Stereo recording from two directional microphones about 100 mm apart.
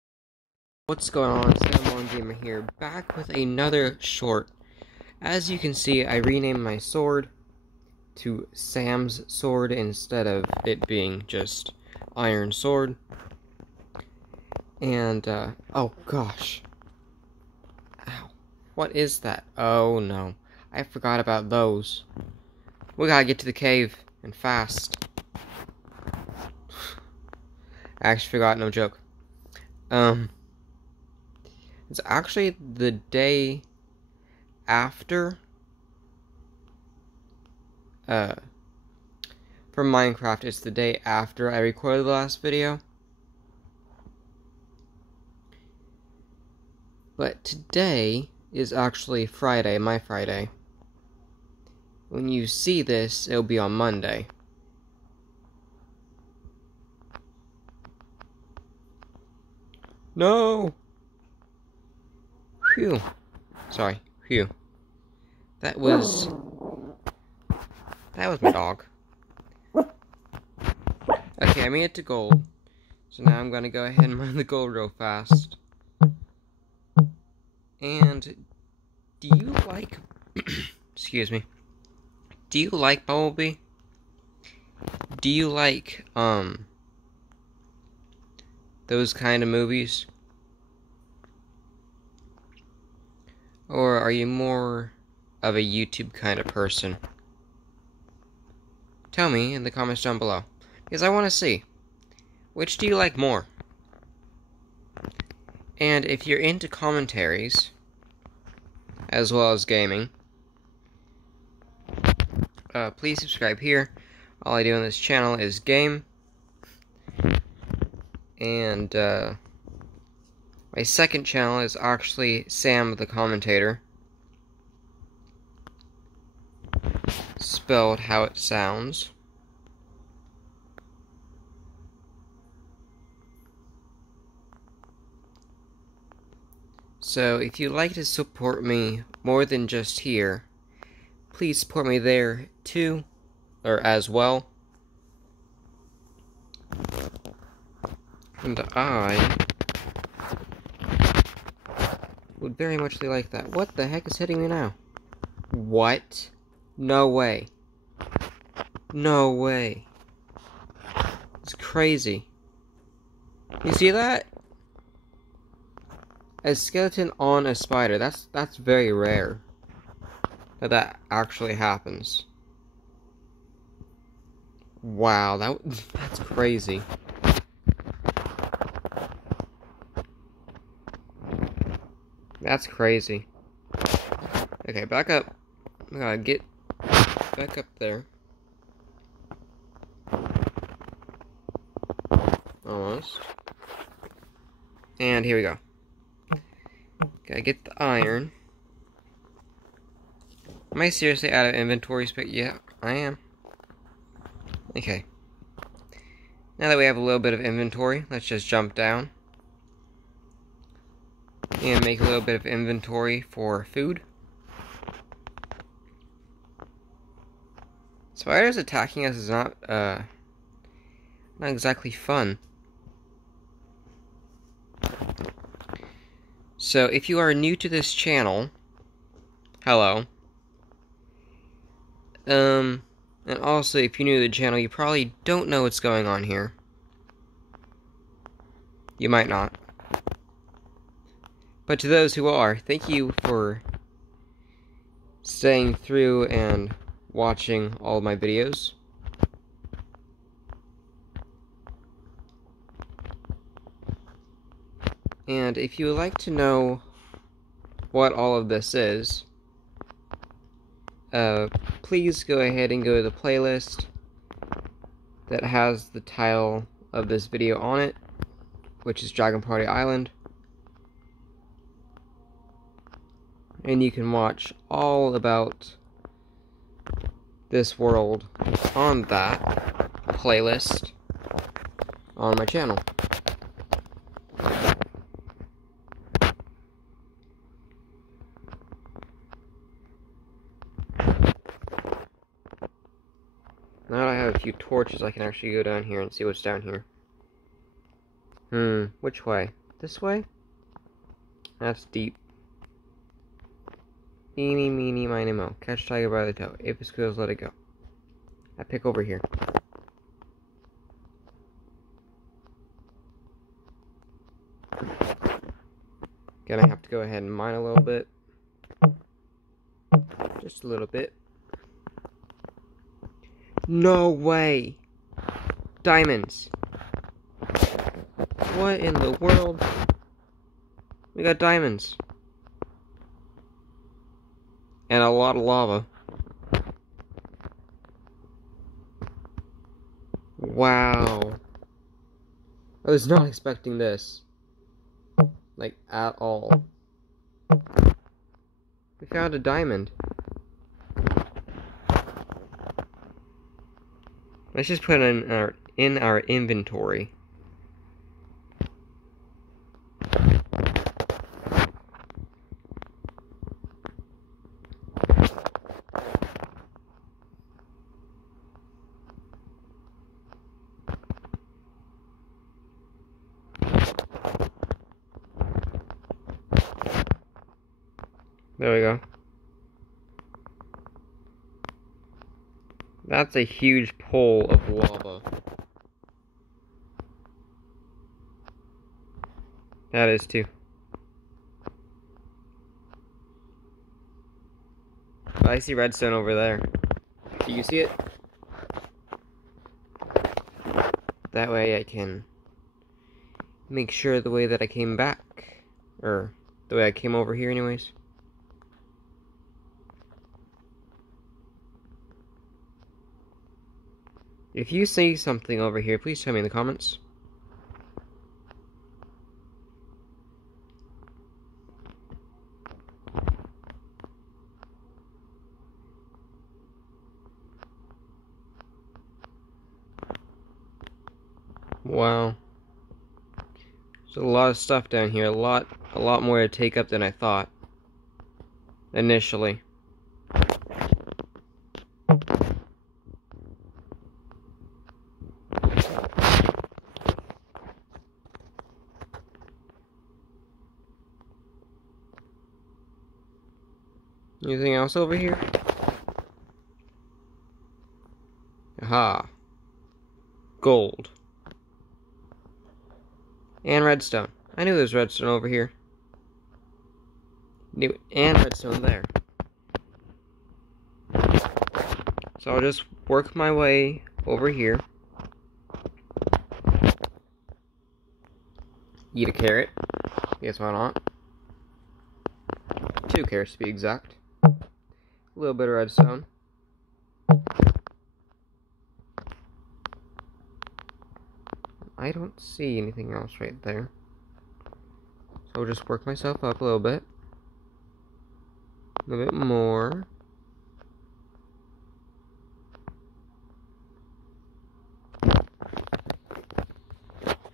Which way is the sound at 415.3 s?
30° left (ahead or behind).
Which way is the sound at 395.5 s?
20° left (ahead or behind).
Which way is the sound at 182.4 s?
30° left (ahead or behind).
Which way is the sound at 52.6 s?
20° right (ahead or behind).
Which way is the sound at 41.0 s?
Centre (ahead or behind).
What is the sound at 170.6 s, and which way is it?
Speech, 15° right (ahead or behind).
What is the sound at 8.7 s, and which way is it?
Speech, 15° left (ahead or behind).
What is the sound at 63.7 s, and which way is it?
Speech, 5° right (ahead or behind).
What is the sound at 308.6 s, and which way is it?
Speech, 25° left (ahead or behind).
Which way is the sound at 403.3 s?
25° left (ahead or behind).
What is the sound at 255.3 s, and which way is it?
Speech, 10° right (ahead or behind).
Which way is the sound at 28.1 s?
30° right (ahead or behind).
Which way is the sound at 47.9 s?
25° right (ahead or behind).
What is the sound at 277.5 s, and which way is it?
Speech, 5° right (ahead or behind).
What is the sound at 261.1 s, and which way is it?
Speech, 10° right (ahead or behind).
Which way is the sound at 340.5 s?
25° left (ahead or behind).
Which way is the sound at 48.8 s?
Centre (ahead or behind).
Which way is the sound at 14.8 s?
45° left (ahead or behind).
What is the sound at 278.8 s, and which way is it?
Speech, 25° right (ahead or behind).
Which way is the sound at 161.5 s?
40° left (ahead or behind).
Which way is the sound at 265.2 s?
30° left (ahead or behind).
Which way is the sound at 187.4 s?
60° left (ahead or behind).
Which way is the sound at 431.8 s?
35° left (ahead or behind).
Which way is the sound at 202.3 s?
Centre (ahead or behind).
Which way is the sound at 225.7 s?
Centre (ahead or behind).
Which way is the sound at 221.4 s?
5° right (ahead or behind).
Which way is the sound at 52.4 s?
5° left (ahead or behind).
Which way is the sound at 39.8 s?
25° right (ahead or behind).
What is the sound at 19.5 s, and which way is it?
Speech, centre (ahead or behind).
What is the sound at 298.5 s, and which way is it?
Speech, 30° left (ahead or behind).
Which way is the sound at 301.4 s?
35° left (ahead or behind).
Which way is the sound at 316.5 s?
20° left (ahead or behind).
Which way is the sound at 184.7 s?
25° left (ahead or behind).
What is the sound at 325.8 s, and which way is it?
Speech, 25° left (ahead or behind).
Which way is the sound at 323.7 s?
30° left (ahead or behind).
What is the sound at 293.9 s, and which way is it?
Speech, 30° left (ahead or behind).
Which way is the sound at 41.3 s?
20° right (ahead or behind).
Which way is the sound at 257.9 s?
5° right (ahead or behind).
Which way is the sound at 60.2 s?
25° right (ahead or behind).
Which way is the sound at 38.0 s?
5° right (ahead or behind).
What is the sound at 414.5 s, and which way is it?
Speech, 25° left (ahead or behind).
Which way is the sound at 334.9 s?
30° left (ahead or behind).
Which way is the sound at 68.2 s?
10° right (ahead or behind).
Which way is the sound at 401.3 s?
25° left (ahead or behind).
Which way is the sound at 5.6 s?
35° left (ahead or behind).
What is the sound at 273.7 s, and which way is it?
Speech, 5° right (ahead or behind).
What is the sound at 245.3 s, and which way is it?
Speech, 5° left (ahead or behind).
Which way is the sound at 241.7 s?
5° left (ahead or behind).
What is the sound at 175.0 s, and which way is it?
Speech, centre (ahead or behind).